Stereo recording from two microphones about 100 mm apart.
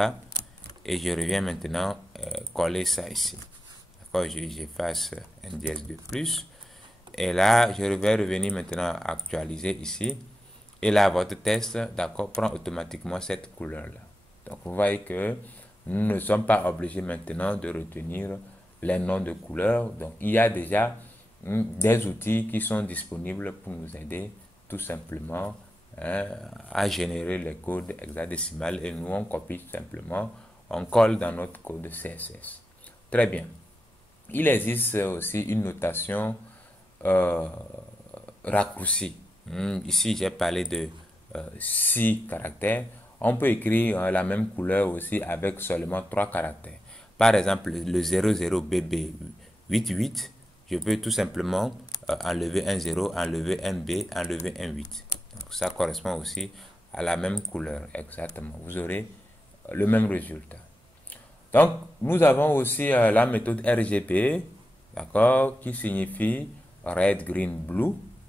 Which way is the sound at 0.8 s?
Centre (ahead or behind).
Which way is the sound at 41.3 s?
15° left (ahead or behind).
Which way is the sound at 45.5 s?
20° left (ahead or behind).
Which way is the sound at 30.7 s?
5° left (ahead or behind).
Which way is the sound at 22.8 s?
15° left (ahead or behind).